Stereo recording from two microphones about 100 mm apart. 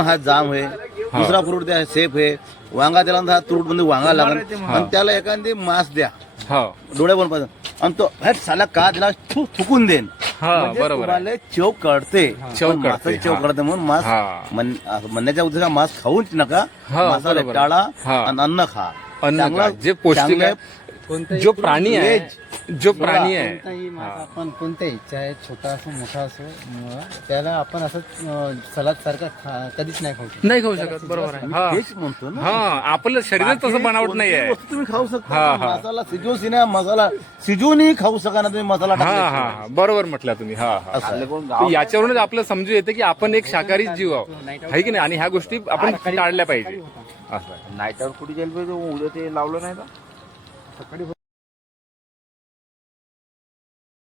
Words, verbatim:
हा जाम आहे, दुसरा फ्रूट द्या सेफ आहे, वांगा त्याला हा फ्रूट मध्ये वांगा लागेल आणि त्याला एखादी मास द्या डोळे पण पाहिजे आणि तो साला का त्याला थुकून देईन तुम्हाला चव कळते चव कळते म्हणून मास म्हणण्याच्या उद्देशा मास खाऊच नका, मासाला टाळा आणि अन्न खा. अन्न जे पौष्टिक आहे, जो प्राणी आहे जो प्राणी आहे आपण कोणत्याही चाहे छोटा असो मोठा असो त्याला आपण असं सलाद सारखं कधीच नाही खाऊ शकत नाही खाऊ शकत बरोबर आहे. हेच म्हणतो ना, हा आपलं शरीर तसं बनावट नाही आहे. तुम्ही खाऊ शकता मसाला शिजवून सिने मसाला शिजवूनही खाऊ शका ना तुम्ही मसाला. हा हा बरोबर म्हटलं तुम्ही. हा हा याच्यावरूनच आपलं समजू येते की आपण एक शाकाहारी जीव आहे की नाही आणि ह्या गोष्टी आपण टाळल्या पाहिजे. असं नाईटवर कुठे जाईल पाहिजे उद्या ते लावलं नाही का सकाळी.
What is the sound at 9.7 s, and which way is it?
Speech, 30° left (ahead or behind).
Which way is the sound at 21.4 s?
Centre (ahead or behind).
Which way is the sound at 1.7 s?
15° left (ahead or behind).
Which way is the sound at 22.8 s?
25° left (ahead or behind).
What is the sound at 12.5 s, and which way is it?
Speech, 30° left (ahead or behind).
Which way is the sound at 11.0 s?
15° left (ahead or behind).